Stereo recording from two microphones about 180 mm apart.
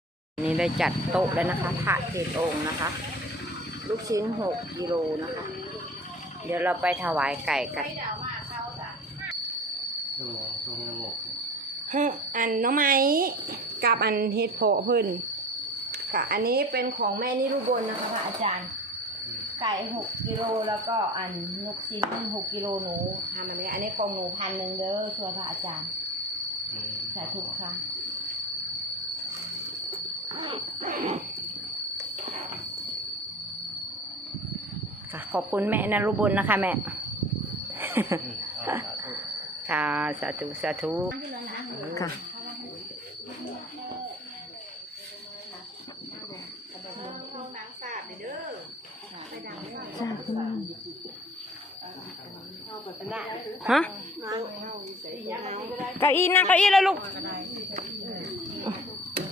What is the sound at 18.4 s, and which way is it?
Speech, 30° right (ahead or behind).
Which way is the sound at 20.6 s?
25° right (ahead or behind).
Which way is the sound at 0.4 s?
5° right (ahead or behind).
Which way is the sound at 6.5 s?
10° right (ahead or behind).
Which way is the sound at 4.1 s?
20° right (ahead or behind).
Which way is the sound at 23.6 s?
50° right (ahead or behind).